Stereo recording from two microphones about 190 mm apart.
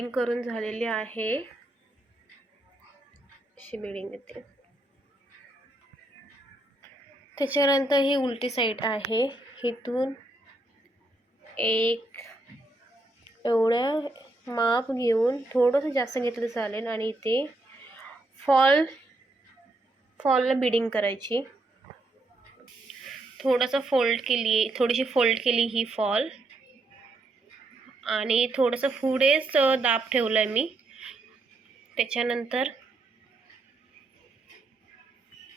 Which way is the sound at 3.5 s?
5° left (ahead or behind).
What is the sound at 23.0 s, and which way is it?
Speech, centre (ahead or behind).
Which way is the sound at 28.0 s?
5° right (ahead or behind).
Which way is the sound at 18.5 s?
Centre (ahead or behind).